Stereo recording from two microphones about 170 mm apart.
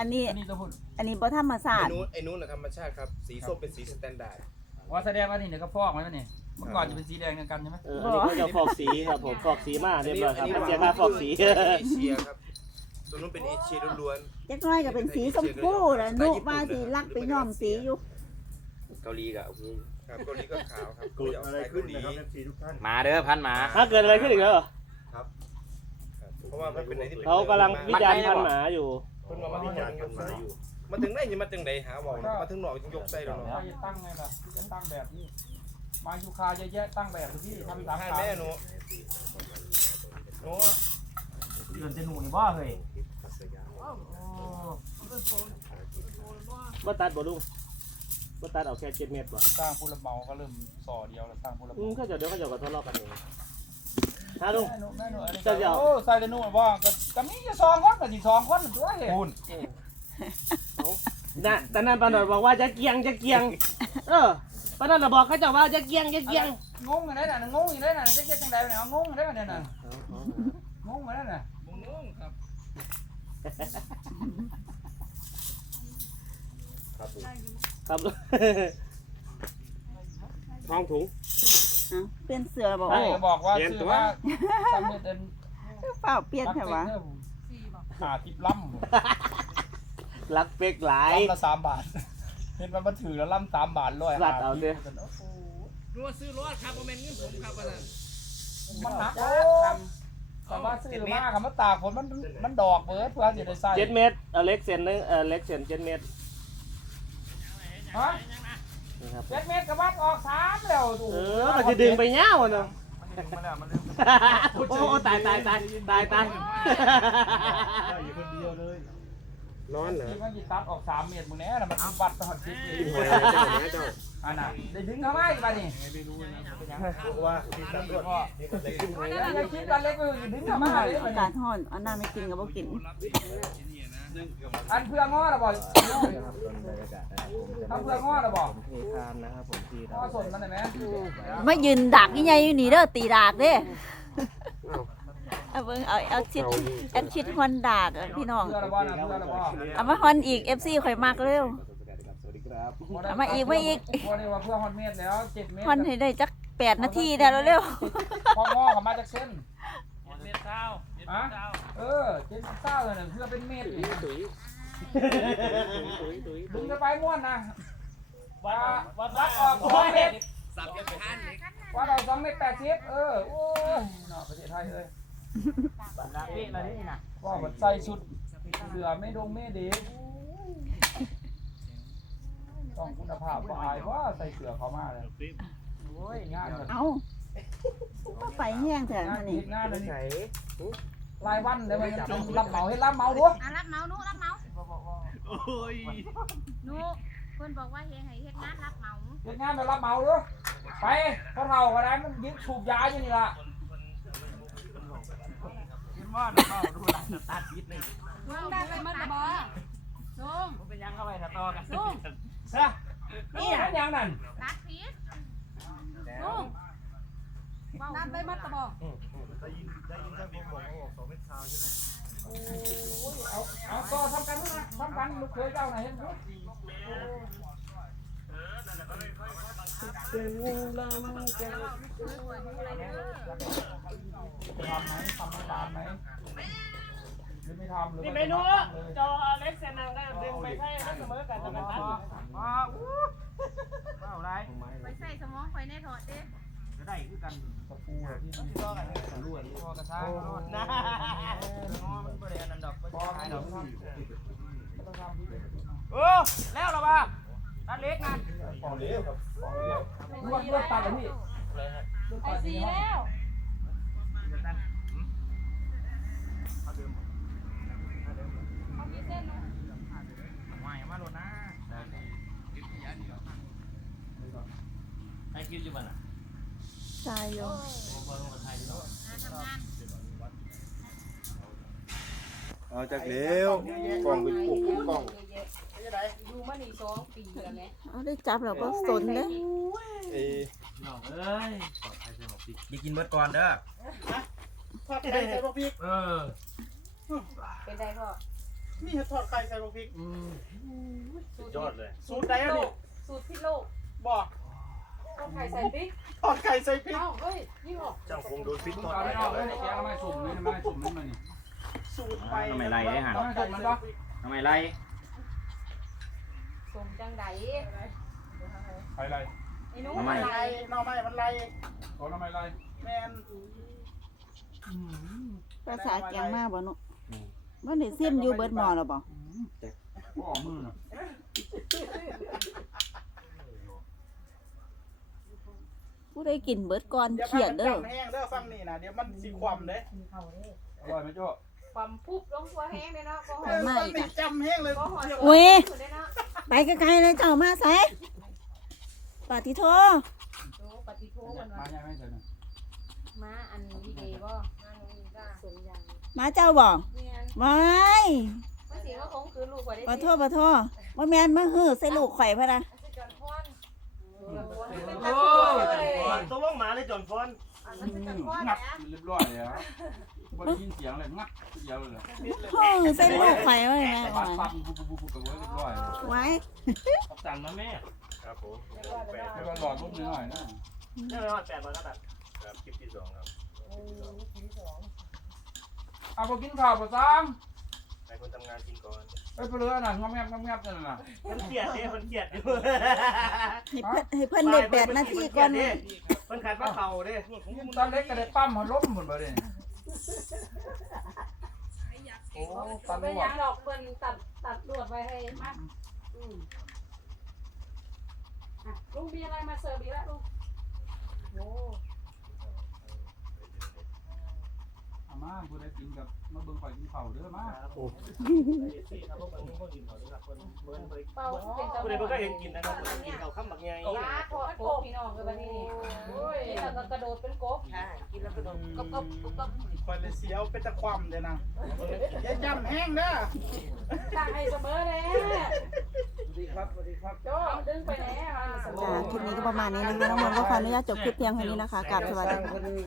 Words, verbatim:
อันนี้อันนี้ตัวพุ่นอันนี้บ่ธรรมชาติไอ้นู้นไอ้นู้นน่ะธรรมชาติครับสีส้มเป็นสีสแตนดาร์ดอ๋อแสดงว่านี่เดี๋ยวก็ฟอกไว้แล้วนี่เมื่อก่อนจะเป็นสีแดงกันใช่ไหมเอออันนี้ก็จะฟอกสีครับผมฟอกสีมากเรียบร้อยครับเสียค่าฟอกสีเอเชียครับตัวนู้นเป็นเอเชียล้วนๆจักน้อยก็เป็นสีชมพูแล้วนุ๊กว่าสีลักไปย้อมสีอยู่เกาหลีก็โอเคครับเกาหลีก็ขาวครับเกิดอะไรขึ้นนะครับสีทุกท่านมาเด้อพันหมาถ้าเกิดอะไรขึ้นอีกแล้วครับเพราะว่ามันเป็นอะไรที่เขากำลังวิจารณ์พันหมาอยู่คนมาวิจารณ์พันหมาอยู่มาถึงไหนยังมาถึงไหนหาบอกมาถึงหนอกยังยกใส่เราเนาะจะตั้งไงล่ะจะตั้งแบบนี้มายูคาเยอะแยะตั้งแบบที่ทำตามให้แม่หนูหนูเดือนจะหนูนี่บ้าเลยว่าตัดบ่ลุงว่าตัดเอาแค่เจ็ดเมตรบ่สร้างผู้รับเหมาก็เริ่มส่อเดียวแล้วสร้างผู้รับเหมาก็จะเดี๋ยวก็จะก็ทะเลาะกันเองฮะลุงจะจะโอ้ใส่แต่หนูบ้าก็จะมีจะสองคนกับจีสองคนด้วยคุณน่ะแต่นั่นปานนบอกว่าจะเกียงจะเกียงเออปานนบอกเขาจะว่าจะเกียงจะเกียงงงอย่างไรน่ะงงอย่างไรน่ะจะเกียงจังใดเนี่ยงงอย่างไรเนี่ยน่ะงงอย่างไรน่ะงงครับครับครับท้องถุงเป็นเสือบอกบอกว่าชื่อว่าทำเป็นเปล่าเปลี่ยนใช่ไหมหาทิพล่ำรักเป็กหลายล่ำละสามบาทเห็นมันมาถือแล้วล่ำสามบาทร้อยหาเอาเลยรู้ว่าซื้อรถครับโมเมนต์เงินผมครับมันหนักแต่ว่าซื้อมาครับมันตากฝนมันมันดอกเบิร์ดเพื่อจะได้ใส่เจ็ดเมตรเล็กเซนนึงเล็กเซนเจ็ดเมตรฮะเจ็ดเมตรกับวัดออกสามแล้วเออมันจะดึงไปเงาเนาะโอ้ตายตายตายตายตายอยู่คนเดียวเลยร้อนเหรอที่มันตัดออกสามเมตรมึงเนี้ยมันวัดตลอดชีวิตอันน่ะได้ดึงเข้ามาอีกป่ะนี่ไม่รู้นะว่าที่ตัดด้วยยังคิดตอนเล็กก็อยู่ดึงเข้ามาเลยอากาศร้อนอันน่าไม่กินกับพวกกินอันเพื่องอหรอบอกทำเพื่องอหรอบอกเอทานนะครับผมทีงอสดมันไหมไม่ยืนดักยังไงอยู่นี่เด้อตีดักเด้เอาเบิ่งเอาเอาชิดแอดชิดฮอนดากพี่น้องเอามาฮอนอีก เอฟ ซี ข่อยมากเร็วเอามาอีกมาอีกฮอนให้ได้จักแปดนาทีได้แล้วเร็วพอหม้อกับมาจากเส้นเม็ดเท้าเออเจ็ดเท้าเลยเพื่อเป็นเม็ดดึงจะไปม้วนนะว่าว่ารัดออกสองเม็ดสับยังไม่ทันเลยว่าเราสองเม็ดแปดสิบเออโอ้ยเนาะประเทศไทยเลยบันดาเวมาได้ยังไงว่าบัดใส่ชุดเสือไม่ดงไม่เด็กต้องคุณภาพว่าอายว่าใส่เสือเขามาเลยโอ้ยงานเอาก็ไฟแห้งแถมนี่งานเลยรายวันเดี๋ยวมันรับเหมาให้รับเหมาด้วยรับเหมานู้รับเหมาโอ้ยนู้เพื่อนบอกว่าเฮ็ดให้เฮ็ดงานรับเหมาเฮ็ดงานไปรับเหมาด้วยไปพอเท่าก็ได้มันยึดสูบยาอยู่นี่ล่ะคิดว่าเนาะดูหลังตัดยิดเลยลุงได้ไปมัดตะบอลุงเป็นยังเข้าไปถ้าต่อกันลุงซะนี่หันยังนั่นตัดพิษลุงนัดไปมัดตะบอได้ยินได้ยินท่านผมบอกว่าสองเม็ดเช้าใช่ไหมโอ้ยเอาเอาต่อทำกันนะทำกันลูกเคยเจ้าไหนเห็นไหมเป็นลำแก้วทำไหมทำไม่ตามไหม ไม่ทำเลยนี่เมนูจอเล็กเซนังได้ดึงไปให้มันเสมอกันแต่มันตัดมาอู้ว้าวไรไปใส่สมองไปในถอดดิจะได้คือกันกระปูที่มันก็กันล้วนพอกระซ้างรถนะงอมันประเดี๋ยวนั่นดอกพอขายดอกเออแล้วหรอป่ะตัดเล็กนั่นปองเล็กครับปองเล็กนวดนวดตัดเลยพี่ไอซีแล้วเอาเดิมเอากี่เส้นนะไม่มาโดนนะใครกินอยู่บ้านอ่ะใช่โยเอาจากเลี้ยวกล่องเป็นปุกกล่องดูมาหนึ่งสองปีแล้วไหมเอาได้จับแล้วก็สนเลยเอ้ยน้องเอ้ยปลอดภัยใส่หมวกปีกกินเบิดก่อนเด้อทอดไข่ใส่หมวกปีกเออเป็นไงพ่อนี่ทอดไข่ใส่หมวกปีกสุดยอดเลยสูตรไหนอ่ะนี่สูตรพิโลกบอกทอดไข่ใส่พริกทอดไข่ใส่พริกเอ้าเฮ้ยนี่หรอเจ้าคงโดนพริกทอดไข่เอาเลยแกทำไมสุ่มนี่ทำไมสุ่มนี่มันนี่สูตรไปทำไมไรได้ห่ะทำไมไรสุ่มจังไดไปไรไอ้นู้นทำไมไรน้องไม่มันไรขอทำไมไรแมนภาษาแกงมากบ่หนุมันเดี๋ยวเสี้ยมอยู่เบิร์ดมอหรอบ่อ๋อมือน่ะผู้ได้กินเบิร์ดก่อนเขียดเด้อแห้งเด้อฟังนี่นะเดี๋ยวมันสีความเด้อร่อยไหมโจ้ความปุ๊บลงตัวแห้งเลยเนาะก็หอยไม่จำแห้งเลยโอ้ยไปไกลๆเลยเจ้ามาใส่ปฏิโทปฏิโทมาอย่างไรเจ้าหน่อยมาอันนี้ดีบ่มาเจ้าบอกไม่ปฏิโทปฏิโทว่าแมนมาหื้อใส่ลูกไข่พะนะโอ้ต้องลงมาเลยจอนฟอนงับเรียบร้อยเลยครับพอได้ยินเสียงเลยงับเดียวเลยโอ้ใส่ลูกไข่ไว้ไงปัดปัดปุ๊บปุ๊บปุ๊บกันเรียบร้อยไว้สั่งมาแม่ครับผมแปดแล้วก็หลอดลูกนิดหน่อยนะนี่เลยว่าแปดวันก็ตัดครับคลิปที่สองครับเอาไปกินข้าวประจำไปคนทำงานกินก่อนไอ้เปลือกน่ะงอมแงบงอมแงบนั่นน่ะมันเกลียดเนี่ยมันเกลียดอยู่ให้เพื่อนให้เพื่อนได้แปดนาทีก่อนเนี่ยมันขาดว่าเข่าเด้ตอนเล็กก็ได้ปั้มหัวล้มหมดเลยโอ้ตัดไม่ยังหรอกเพื่อนตัดตัดลวดไว้ให้มัดลุงมีอะไรมาเสิร์ฟอีกแล้วลุงโอ้อาม่าผู้ใดกินกับมาเบิ่งไฟกินเผาเด้อมาโอ้ผู้ใดเบิ่งก็เห็นกินนะครับกินเผาข้ามบักใหญ่ทอดโกบพี่น้องเลยวันนี้กินแล้วก็กระโดดเป็นกบกินแล้วกระโดดกบกบกบคอยเลยเสียวเป็นตะความเลยนะอย่าจำแห้งเด้อตั้งให้เสมอเลยสวัสดีครับสวัสดีครับโจ้ดึงไปไหนอ่ะคลิปนี้ก็ประมาณนี้นะคะน้องมนต์ก็ขออนุญาตจบคลิปเพียงเท่านี้นะคะกราบสวัสดี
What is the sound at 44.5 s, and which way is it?
Bird, centre (ahead or behind).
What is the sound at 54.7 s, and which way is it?
Speech, 10° left (ahead or behind).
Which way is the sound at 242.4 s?
10° left (ahead or behind).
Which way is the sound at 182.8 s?
25° left (ahead or behind).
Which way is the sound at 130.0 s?
25° left (ahead or behind).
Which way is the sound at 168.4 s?
25° left (ahead or behind).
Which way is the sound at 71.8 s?
5° right (ahead or behind).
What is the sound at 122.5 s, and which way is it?
Speech, centre (ahead or behind).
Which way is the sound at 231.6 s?
Centre (ahead or behind).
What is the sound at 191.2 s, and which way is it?
Speech, 20° left (ahead or behind).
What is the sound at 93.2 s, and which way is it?
Speech, 25° left (ahead or behind).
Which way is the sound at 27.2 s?
35° right (ahead or behind).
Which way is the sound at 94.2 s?
35° right (ahead or behind).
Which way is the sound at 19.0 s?
10° right (ahead or behind).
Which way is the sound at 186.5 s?
10° left (ahead or behind).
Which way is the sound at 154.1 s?
25° left (ahead or behind).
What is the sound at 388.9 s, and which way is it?
Speech, 20° left (ahead or behind).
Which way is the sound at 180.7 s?
5° right (ahead or behind).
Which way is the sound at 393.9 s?
50° left (ahead or behind).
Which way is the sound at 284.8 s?
30° right (ahead or behind).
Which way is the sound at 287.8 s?
25° left (ahead or behind).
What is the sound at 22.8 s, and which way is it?
Speech, 10° right (ahead or behind).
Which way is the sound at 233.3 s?
25° left (ahead or behind).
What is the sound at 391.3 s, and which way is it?
Speech, centre (ahead or behind).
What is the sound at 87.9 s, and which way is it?
Speech, 25° left (ahead or behind).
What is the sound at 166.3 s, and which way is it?
A woman's voice, 20° left (ahead or behind).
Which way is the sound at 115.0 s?
35° right (ahead or behind).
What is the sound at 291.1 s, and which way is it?
Speech, 5° left (ahead or behind).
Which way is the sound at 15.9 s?
10° left (ahead or behind).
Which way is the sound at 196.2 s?
25° left (ahead or behind).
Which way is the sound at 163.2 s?
Centre (ahead or behind).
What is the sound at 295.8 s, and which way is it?
Speech, 5° left (ahead or behind).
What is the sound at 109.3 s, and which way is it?
Speech, 20° left (ahead or behind).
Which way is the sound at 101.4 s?
25° left (ahead or behind).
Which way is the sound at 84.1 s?
5° left (ahead or behind).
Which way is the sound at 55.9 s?
25° left (ahead or behind).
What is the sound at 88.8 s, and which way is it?
Speech, 35° right (ahead or behind).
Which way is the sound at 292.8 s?
65° right (ahead or behind).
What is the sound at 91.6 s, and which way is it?
Speech, 20° left (ahead or behind).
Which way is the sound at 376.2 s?
75° left (ahead or behind).